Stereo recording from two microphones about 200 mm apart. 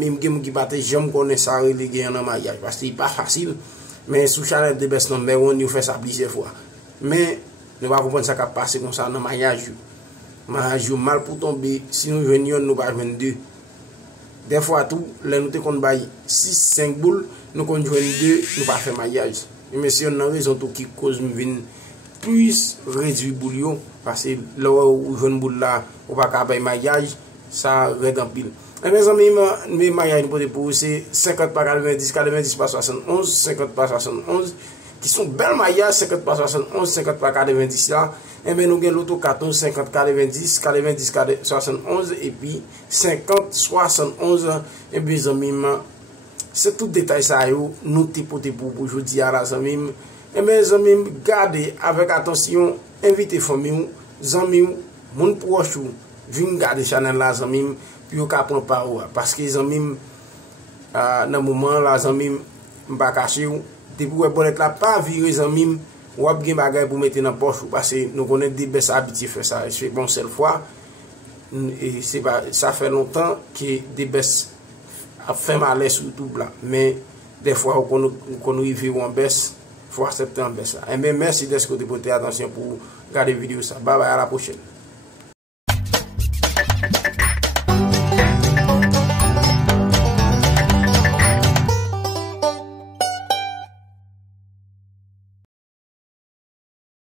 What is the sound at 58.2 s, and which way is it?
Speech, 15° right (ahead or behind).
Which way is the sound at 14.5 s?
15° right (ahead or behind).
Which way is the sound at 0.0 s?
15° right (ahead or behind).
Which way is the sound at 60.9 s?
15° right (ahead or behind).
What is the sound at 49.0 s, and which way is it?
Speech, 15° right (ahead or behind).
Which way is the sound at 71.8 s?
15° right (ahead or behind).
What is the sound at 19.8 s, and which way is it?
A man's voice, 15° right (ahead or behind).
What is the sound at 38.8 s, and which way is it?
Speech, 15° right (ahead or behind).